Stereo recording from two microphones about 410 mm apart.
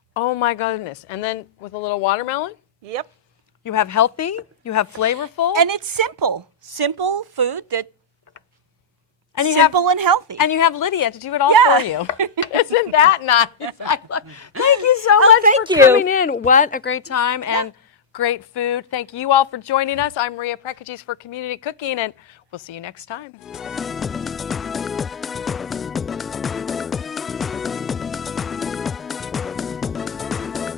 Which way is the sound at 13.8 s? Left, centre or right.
Left.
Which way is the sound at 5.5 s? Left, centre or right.
Right.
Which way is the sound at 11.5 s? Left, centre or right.
Right.